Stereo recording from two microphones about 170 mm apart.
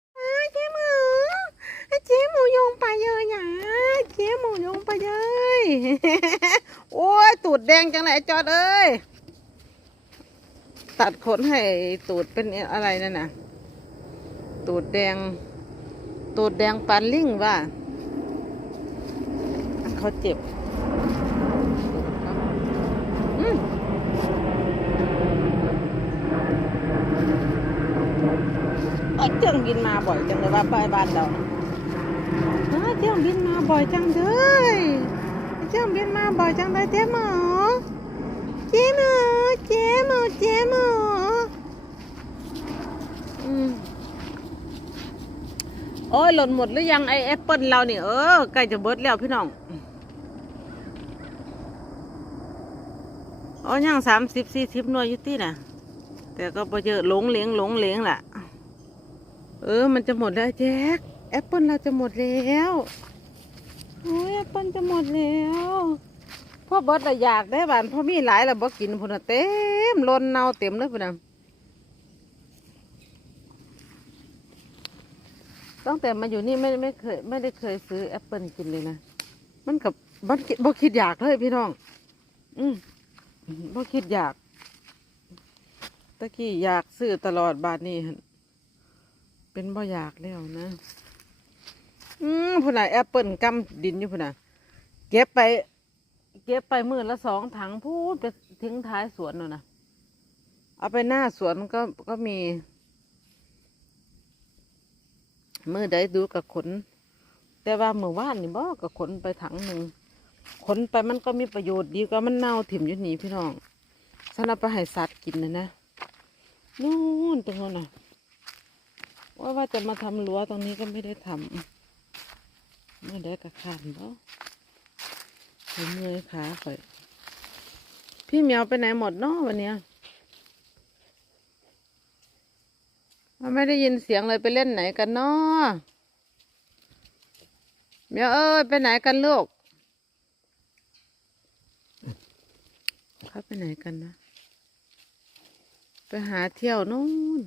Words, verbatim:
เจ๊หมูเจ๊หมูยงไปเยอะหยาเจ๊หมูยงไปเยอะโอ้ยตูดแดงจังเลยจอดเอ้ยตัดขนให้ตูดเป็นอะไรนั่นน่ะตูดแดงตูดแดงปันลิ่งว่าเขาเจ็บเจ้าบินมาบ่อยจังเลยว่าไปบ้านเราเจ้าบินมาบ่อยจังเลยเจ้าบินมาบ่อยจังเลยเจ๊หมูเจ๊หมูเจ๊หมูเจ๊หมูโอ้ยหล่นหมดหรือยังไอแอปเปิลเราเนี่ยเออใกล้จะเบิดแล้วพี่น้องโอ้ยังสามสิบสี่สิบหน่วยยุติน่ะแต่ก็พอเจอหลงเหลงหลงเหลงแหละเออมันจะหมดแล้วแจ็คแอปเปิลเราจะหมดแล้วโอ้ยแอปเปิลจะหมดแล้วพ่อเบิร์ดอยากได้บ้านพ่อมีหลายแล้วบ่กินพุ่นเต็มล้นเน่าเต็มเลยพุ่นน่ะตั้งแต่มาอยู่นี่ไม่ไม่เคยไม่ได้เคยซื้อแอปเปิลกินเลยนะมันกับบ่บ่คิดอยากเลยพี่น้องอืมบ่คิดอยากตะกี้อยากซื้อตลอดบาทนี้เป็นบ่อยากแล้วนะอืมพุ่นน่ะแอปเปิลกำดินอยู่พุ่นน่ะเก็บไปเก็บไปมื้อละสองถังพูดไปทิ้งท้ายสวนน่ะนะเอาไปหน้าสวนก็ก็มีมื้อใดดูกับขนแต่ว่ามื้อวานนี่บ่กับขนไปถังหนึ่งขนไปมันก็มีประโยชน์ดีกว่ามันเน่าถิ่มอยู่นี่พี่น้องสำหรับไปให้สัตว์กินนะนะนู่นตรงนั้นน่ะว่าว่าจะมาทำรั้วตรงนี้ก็ไม่ได้ทำไม่ได้กระขานเพราะเมื่อยขาไปพี่เหมียวไปไหนหมดเนาะวันนี้ไม่ได้ยินเสียงเลยไปเล่นไหนกันเนาะเหมียวเอ้ยไปไหนกันลูกเขาไปไหนกันนะไปหาเที่ยวนู่น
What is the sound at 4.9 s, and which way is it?
Speech, 15° left (ahead or behind).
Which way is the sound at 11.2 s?
5° left (ahead or behind).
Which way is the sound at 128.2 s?
25° left (ahead or behind).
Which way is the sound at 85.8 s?
25° left (ahead or behind).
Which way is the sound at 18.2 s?
50° right (ahead or behind).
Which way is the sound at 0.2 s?
10° left (ahead or behind).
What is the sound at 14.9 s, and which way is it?
Speech, 15° left (ahead or behind).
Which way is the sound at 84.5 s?
10° left (ahead or behind).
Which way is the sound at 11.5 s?
20° left (ahead or behind).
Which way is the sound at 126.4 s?
10° left (ahead or behind).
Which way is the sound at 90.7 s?
10° left (ahead or behind).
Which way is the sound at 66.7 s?
25° left (ahead or behind).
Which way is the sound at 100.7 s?
20° left (ahead or behind).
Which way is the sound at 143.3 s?
15° left (ahead or behind).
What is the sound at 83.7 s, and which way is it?
Speech, 15° left (ahead or behind).